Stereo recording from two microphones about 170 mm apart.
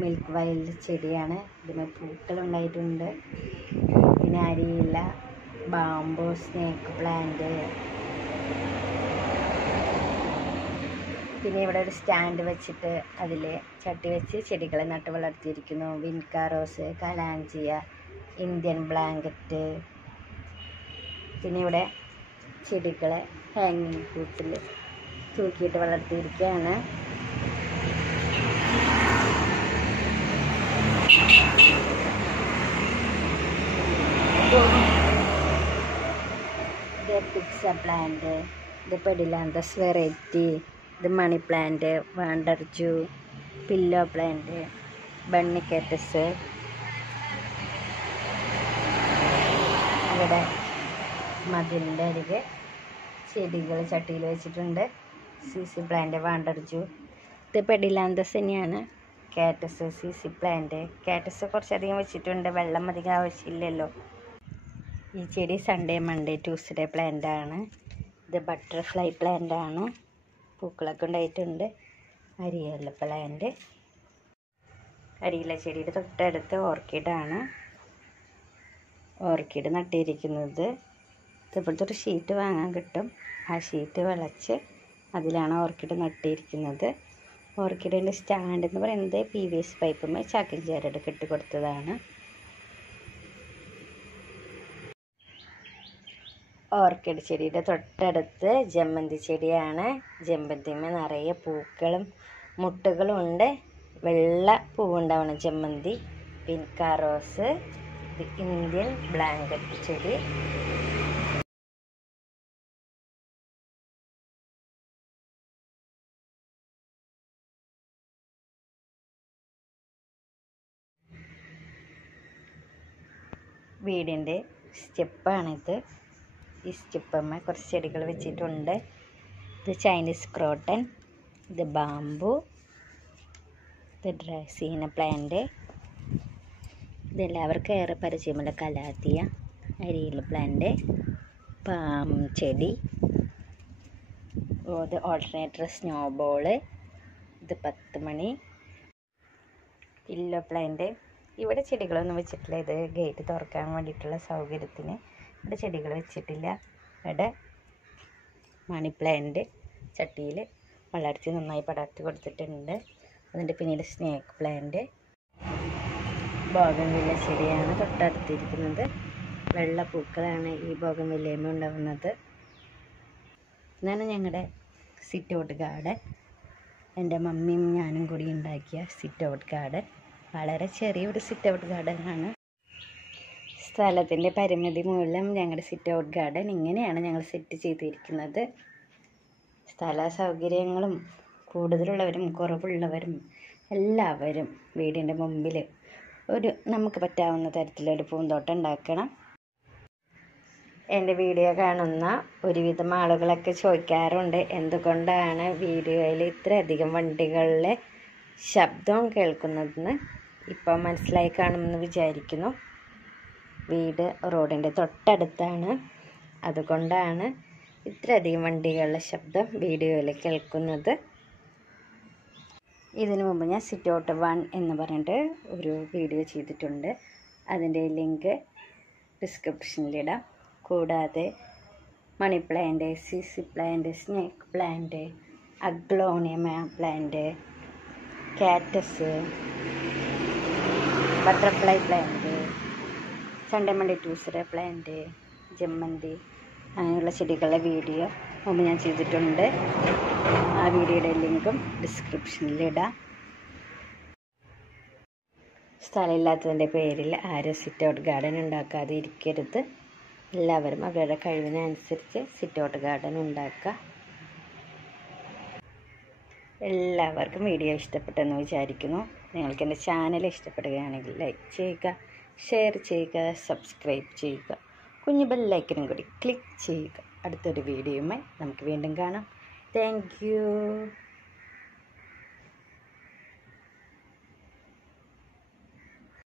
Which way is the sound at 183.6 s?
5° right (ahead or behind).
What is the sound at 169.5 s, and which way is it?
Speech, 10° right (ahead or behind).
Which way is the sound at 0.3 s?
20° right (ahead or behind).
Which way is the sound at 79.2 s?
10° right (ahead or behind).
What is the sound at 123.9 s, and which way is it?
Speech, 5° right (ahead or behind).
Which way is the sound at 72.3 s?
10° right (ahead or behind).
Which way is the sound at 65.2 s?
10° right (ahead or behind).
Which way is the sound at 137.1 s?
Centre (ahead or behind).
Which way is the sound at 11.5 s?
15° right (ahead or behind).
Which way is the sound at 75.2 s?
Centre (ahead or behind).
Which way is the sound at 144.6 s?
10° right (ahead or behind).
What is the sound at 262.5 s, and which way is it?
A woman's voice, 10° right (ahead or behind).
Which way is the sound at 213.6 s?
Centre (ahead or behind).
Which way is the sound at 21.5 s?
15° right (ahead or behind).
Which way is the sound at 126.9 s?
Centre (ahead or behind).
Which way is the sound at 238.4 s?
5° right (ahead or behind).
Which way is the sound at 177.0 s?
Centre (ahead or behind).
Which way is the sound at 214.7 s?
5° right (ahead or behind).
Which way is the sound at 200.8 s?
5° left (ahead or behind).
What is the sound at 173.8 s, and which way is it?
A woman's voice, 5° right (ahead or behind).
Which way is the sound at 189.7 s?
5° left (ahead or behind).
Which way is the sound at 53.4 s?
20° right (ahead or behind).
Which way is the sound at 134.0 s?
5° right (ahead or behind).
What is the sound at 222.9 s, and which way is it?
A woman's voice, centre (ahead or behind).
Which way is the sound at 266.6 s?
5° right (ahead or behind).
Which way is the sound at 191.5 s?
Centre (ahead or behind).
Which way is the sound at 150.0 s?
5° left (ahead or behind).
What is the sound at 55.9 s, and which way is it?
A woman's voice, 15° right (ahead or behind).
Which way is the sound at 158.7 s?
Centre (ahead or behind).